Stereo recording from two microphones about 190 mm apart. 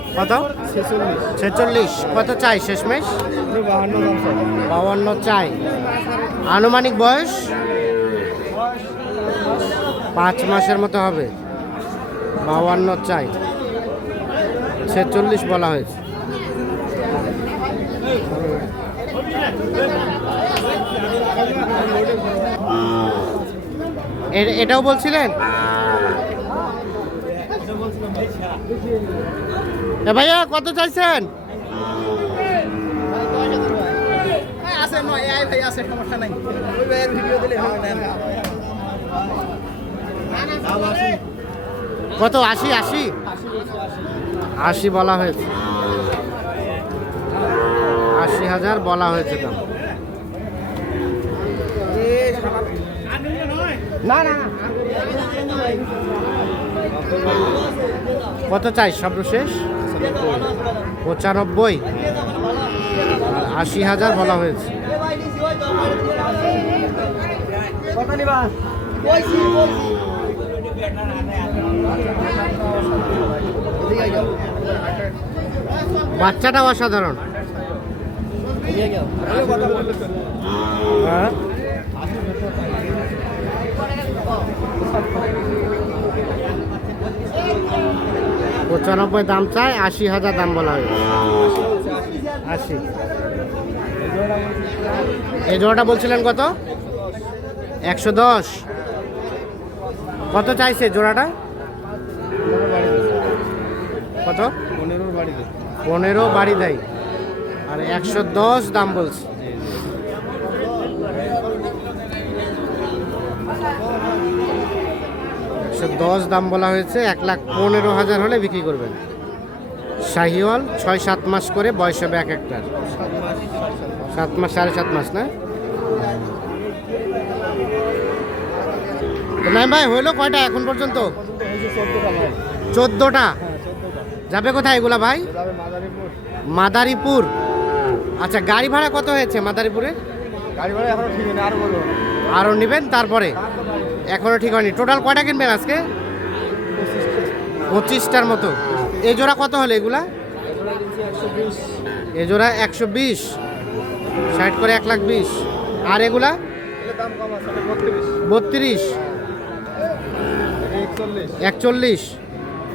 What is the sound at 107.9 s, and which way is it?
A man's voice, 5° left (ahead or behind).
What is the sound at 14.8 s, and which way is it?
Speech, centre (ahead or behind).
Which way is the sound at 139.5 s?
Centre (ahead or behind).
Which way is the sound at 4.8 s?
Centre (ahead or behind).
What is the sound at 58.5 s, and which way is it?
Speech, 5° right (ahead or behind).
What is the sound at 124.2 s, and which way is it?
A man's voice, centre (ahead or behind).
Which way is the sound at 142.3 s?
Centre (ahead or behind).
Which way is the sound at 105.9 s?
Centre (ahead or behind).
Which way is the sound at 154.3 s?
Centre (ahead or behind).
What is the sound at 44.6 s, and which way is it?
Speech, centre (ahead or behind).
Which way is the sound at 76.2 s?
5° right (ahead or behind).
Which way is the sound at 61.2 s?
Centre (ahead or behind).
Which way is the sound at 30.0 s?
5° left (ahead or behind).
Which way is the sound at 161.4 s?
5° right (ahead or behind).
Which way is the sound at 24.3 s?
5° right (ahead or behind).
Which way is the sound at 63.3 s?
5° right (ahead or behind).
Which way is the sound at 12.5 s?
Centre (ahead or behind).